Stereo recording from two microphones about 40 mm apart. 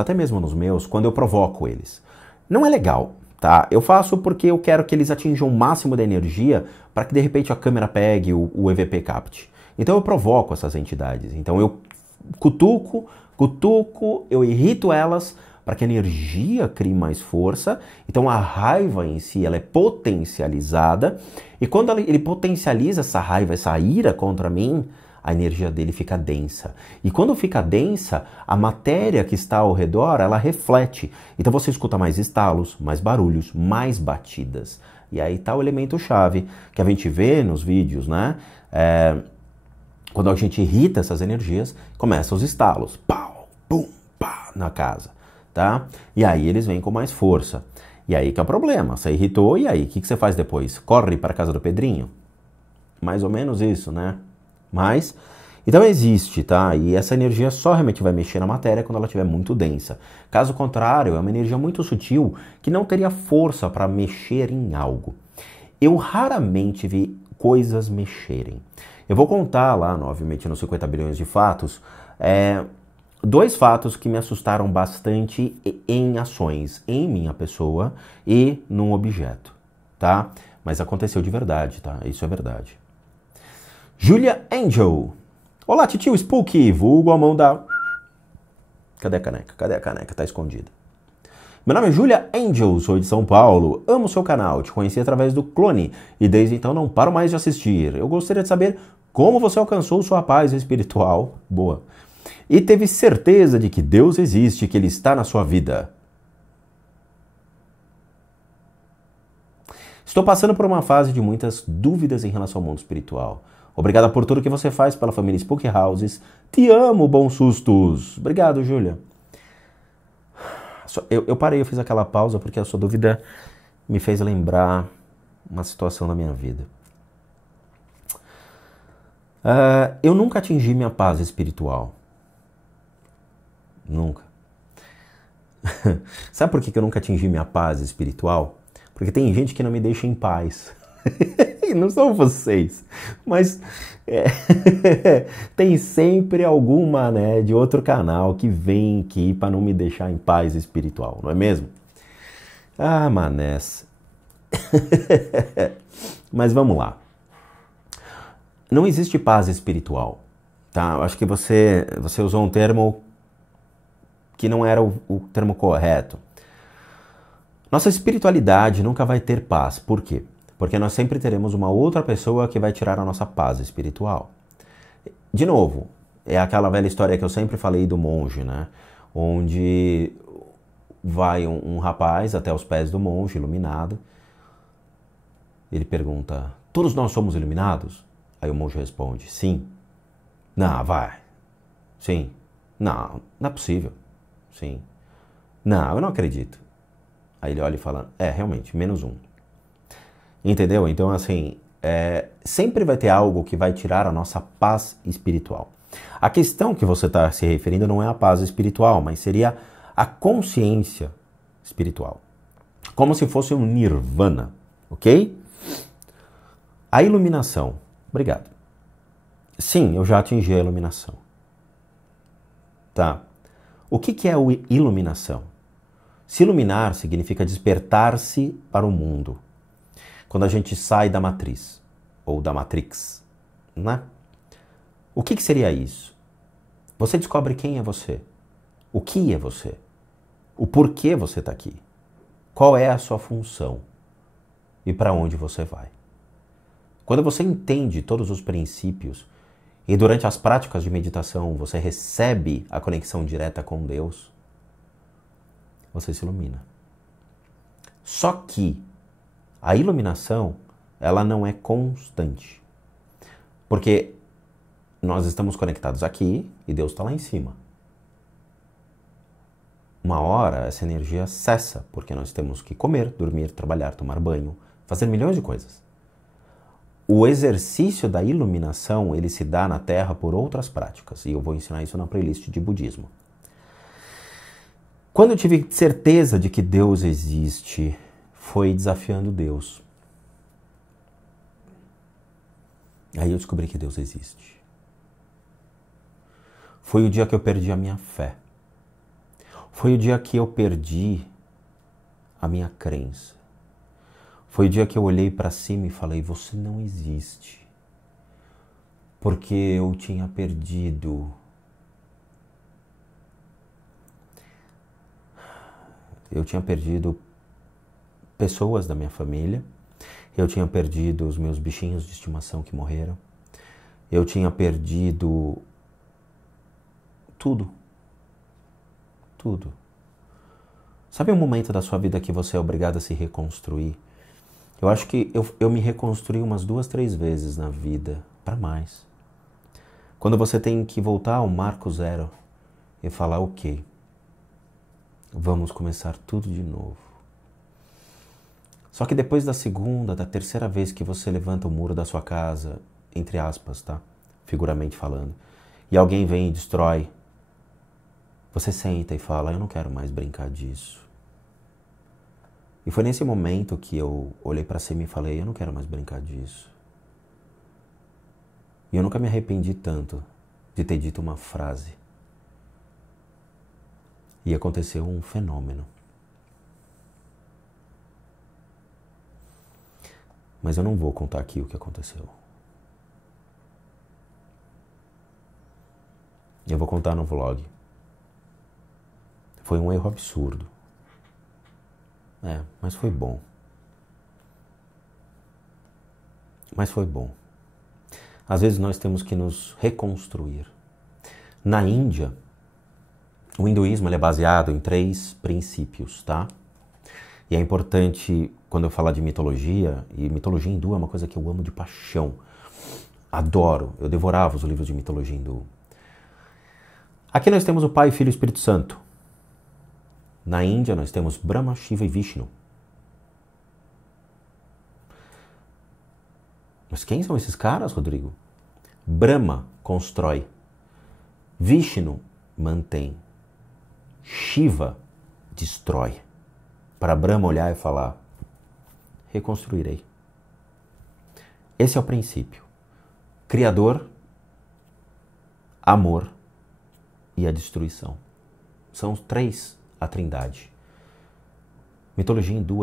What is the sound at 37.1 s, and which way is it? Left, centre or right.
Speech, centre.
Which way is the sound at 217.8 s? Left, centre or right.
Right.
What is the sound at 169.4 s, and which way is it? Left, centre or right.
Speech, centre.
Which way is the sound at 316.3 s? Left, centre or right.
Centre.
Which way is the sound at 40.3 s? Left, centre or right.
Centre.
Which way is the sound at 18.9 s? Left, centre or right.
Left.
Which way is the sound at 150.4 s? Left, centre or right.
Centre.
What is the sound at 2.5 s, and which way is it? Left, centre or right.
Speech, right.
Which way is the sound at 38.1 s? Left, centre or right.
Centre.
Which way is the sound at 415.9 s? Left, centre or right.
Left.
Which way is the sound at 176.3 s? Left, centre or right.
Left.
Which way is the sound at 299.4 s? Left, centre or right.
Centre.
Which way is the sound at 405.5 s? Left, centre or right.
Centre.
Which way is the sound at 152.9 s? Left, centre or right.
Centre.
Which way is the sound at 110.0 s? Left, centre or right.
Centre.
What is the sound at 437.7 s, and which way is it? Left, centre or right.
Speech, right.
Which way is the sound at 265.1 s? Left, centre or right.
Centre.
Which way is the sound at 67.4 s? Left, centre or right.
Right.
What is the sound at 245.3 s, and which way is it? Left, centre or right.
Speech, centre.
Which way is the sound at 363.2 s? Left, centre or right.
Left.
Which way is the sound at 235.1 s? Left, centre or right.
Centre.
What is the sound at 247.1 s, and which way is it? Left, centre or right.
Speech, centre.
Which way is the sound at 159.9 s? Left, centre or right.
Centre.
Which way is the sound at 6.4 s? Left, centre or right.
Left.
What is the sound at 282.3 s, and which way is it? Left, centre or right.
Speech, centre.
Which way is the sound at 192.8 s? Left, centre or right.
Centre.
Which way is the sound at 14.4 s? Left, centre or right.
Centre.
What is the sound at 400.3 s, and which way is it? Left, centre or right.
Speech, centre.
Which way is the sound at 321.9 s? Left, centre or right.
Centre.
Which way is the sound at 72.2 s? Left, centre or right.
Left.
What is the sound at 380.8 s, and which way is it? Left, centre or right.
Speech, centre.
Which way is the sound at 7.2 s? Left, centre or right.
Centre.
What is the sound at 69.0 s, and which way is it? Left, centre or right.
Speech, left.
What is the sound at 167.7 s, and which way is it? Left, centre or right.
Speech, centre.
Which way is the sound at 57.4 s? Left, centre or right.
Right.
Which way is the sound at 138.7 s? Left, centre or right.
Centre.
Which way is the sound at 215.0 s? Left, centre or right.
Right.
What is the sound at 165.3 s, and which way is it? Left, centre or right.
Speech, centre.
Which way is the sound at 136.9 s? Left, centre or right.
Left.